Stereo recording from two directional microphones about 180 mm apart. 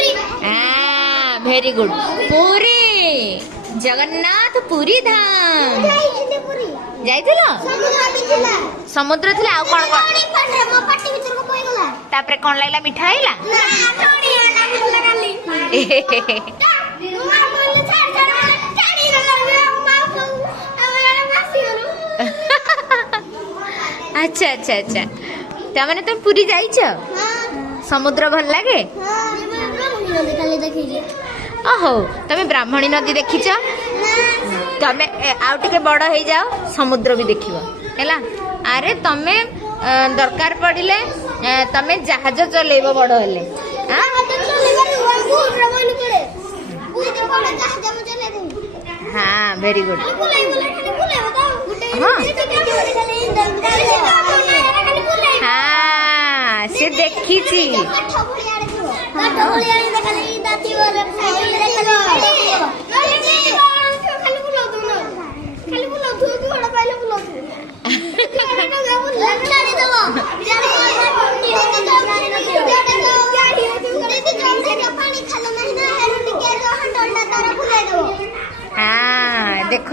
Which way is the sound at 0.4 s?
40° right (ahead or behind).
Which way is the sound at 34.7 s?
10° left (ahead or behind).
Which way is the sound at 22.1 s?
5° left (ahead or behind).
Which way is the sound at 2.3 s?
60° right (ahead or behind).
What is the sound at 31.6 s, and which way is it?
A woman's voice, centre (ahead or behind).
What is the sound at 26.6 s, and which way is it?
A woman's voice, 20° left (ahead or behind).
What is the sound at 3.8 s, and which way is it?
A woman's voice, 55° right (ahead or behind).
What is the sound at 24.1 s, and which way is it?
A woman's voice, centre (ahead or behind).